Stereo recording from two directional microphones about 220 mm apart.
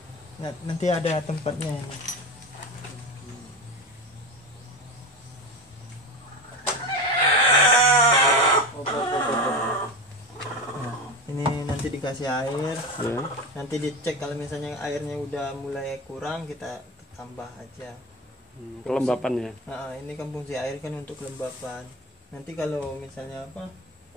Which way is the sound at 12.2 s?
20° left (ahead or behind).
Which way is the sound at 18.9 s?
5° left (ahead or behind).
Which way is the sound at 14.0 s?
Centre (ahead or behind).